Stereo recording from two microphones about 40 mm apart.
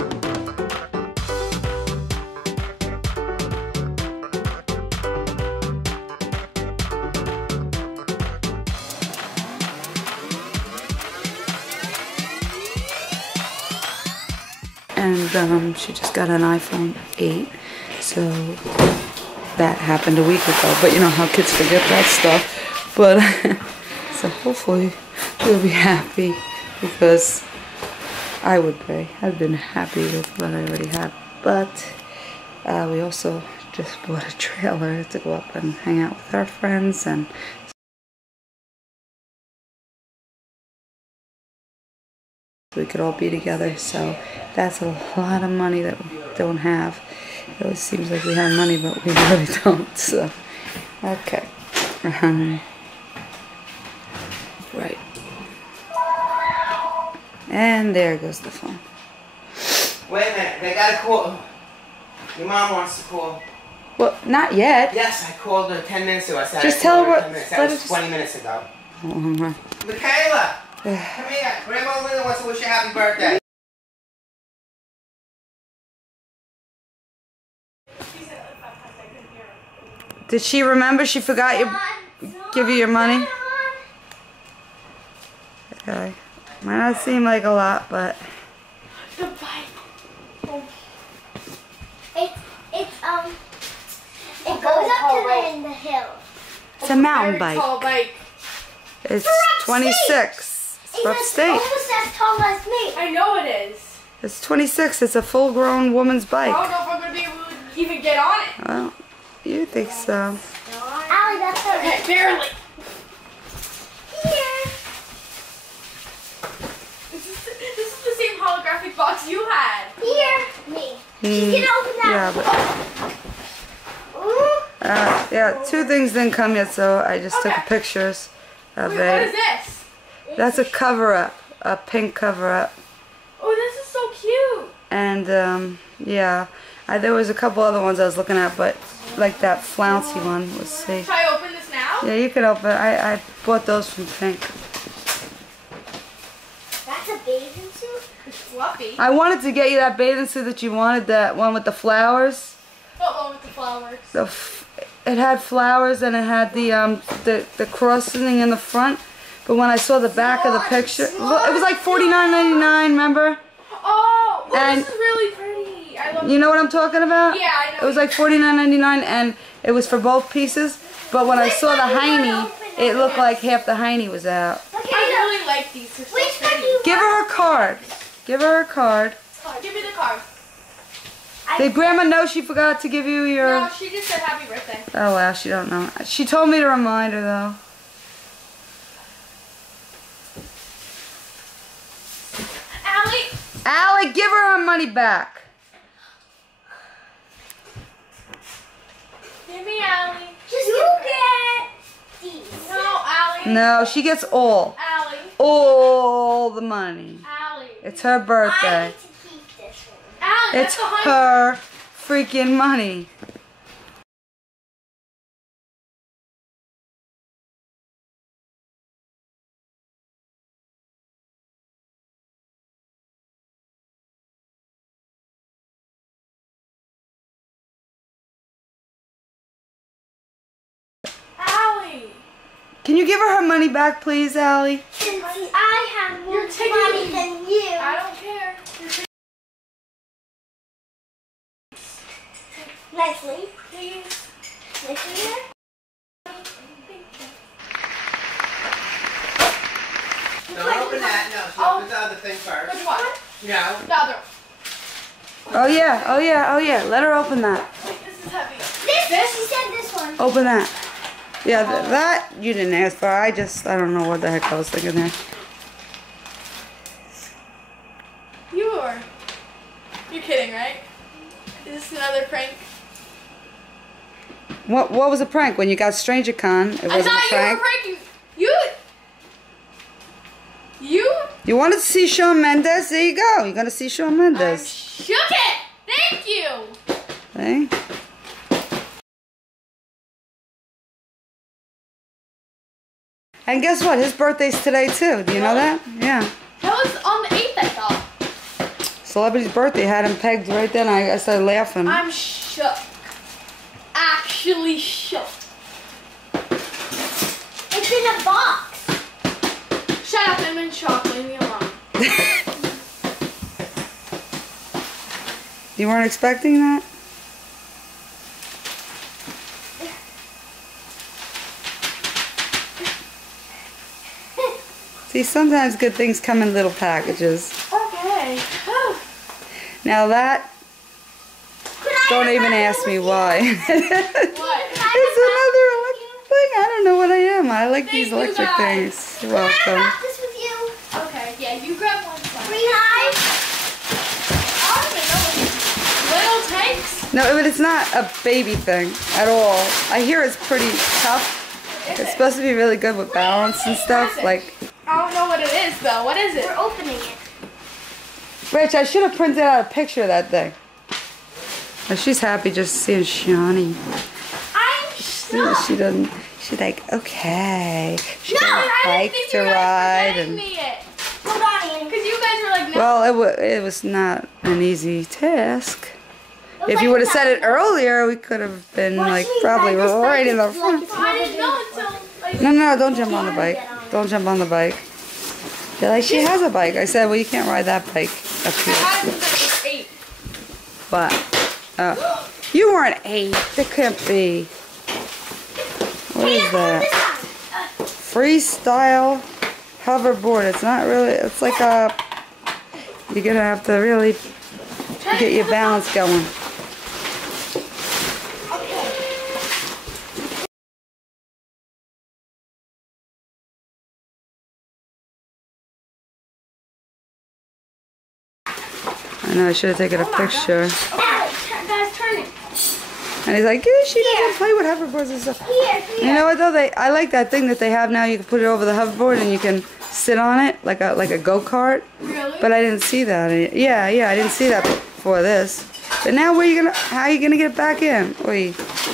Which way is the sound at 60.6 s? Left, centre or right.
Left.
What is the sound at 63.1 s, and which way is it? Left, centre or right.
Speech, centre.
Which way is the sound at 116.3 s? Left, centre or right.
Centre.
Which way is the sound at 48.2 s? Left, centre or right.
Centre.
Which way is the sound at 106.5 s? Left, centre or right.
Centre.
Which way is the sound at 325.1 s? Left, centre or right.
Centre.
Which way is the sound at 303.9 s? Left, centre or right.
Centre.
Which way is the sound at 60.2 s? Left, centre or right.
Left.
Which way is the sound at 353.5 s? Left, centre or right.
Centre.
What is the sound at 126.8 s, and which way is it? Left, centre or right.
Speech, centre.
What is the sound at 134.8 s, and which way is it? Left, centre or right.
Speech, centre.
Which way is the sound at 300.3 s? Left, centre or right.
Centre.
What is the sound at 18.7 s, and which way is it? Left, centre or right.
Speech, centre.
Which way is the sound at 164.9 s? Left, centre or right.
Centre.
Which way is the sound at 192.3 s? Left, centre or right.
Centre.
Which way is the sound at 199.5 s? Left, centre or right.
Centre.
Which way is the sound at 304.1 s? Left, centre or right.
Centre.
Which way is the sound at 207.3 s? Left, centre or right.
Centre.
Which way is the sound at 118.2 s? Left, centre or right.
Centre.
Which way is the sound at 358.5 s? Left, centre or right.
Centre.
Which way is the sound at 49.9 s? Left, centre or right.
Centre.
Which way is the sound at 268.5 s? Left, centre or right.
Centre.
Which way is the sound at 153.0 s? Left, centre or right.
Centre.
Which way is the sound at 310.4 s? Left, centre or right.
Centre.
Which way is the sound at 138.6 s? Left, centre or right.
Centre.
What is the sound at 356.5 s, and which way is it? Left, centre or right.
Speech, centre.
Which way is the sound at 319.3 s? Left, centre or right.
Centre.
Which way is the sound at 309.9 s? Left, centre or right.
Centre.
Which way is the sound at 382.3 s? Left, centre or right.
Centre.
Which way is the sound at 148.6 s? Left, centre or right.
Centre.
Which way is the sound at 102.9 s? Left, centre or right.
Centre.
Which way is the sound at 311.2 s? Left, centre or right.
Centre.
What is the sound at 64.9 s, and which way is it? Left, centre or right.
Speech, left.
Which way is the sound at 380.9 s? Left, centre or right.
Centre.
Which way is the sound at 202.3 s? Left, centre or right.
Centre.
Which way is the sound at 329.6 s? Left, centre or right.
Centre.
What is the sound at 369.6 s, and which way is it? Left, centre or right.
A child's voice, centre.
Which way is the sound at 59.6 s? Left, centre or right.
Centre.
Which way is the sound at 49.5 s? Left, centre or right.
Centre.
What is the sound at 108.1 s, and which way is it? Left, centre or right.
A child's voice, centre.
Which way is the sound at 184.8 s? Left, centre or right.
Centre.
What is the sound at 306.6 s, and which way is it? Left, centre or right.
Cutlery, centre.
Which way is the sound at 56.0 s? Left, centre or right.
Centre.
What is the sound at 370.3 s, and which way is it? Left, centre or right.
Speech, centre.